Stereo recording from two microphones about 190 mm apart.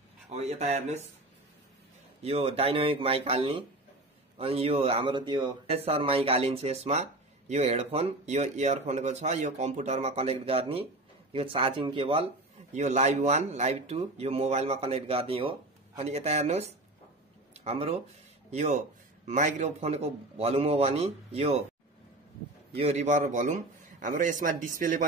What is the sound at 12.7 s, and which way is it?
A man's voice, 35° right (ahead or behind).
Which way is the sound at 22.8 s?
35° right (ahead or behind).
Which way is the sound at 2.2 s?
30° right (ahead or behind).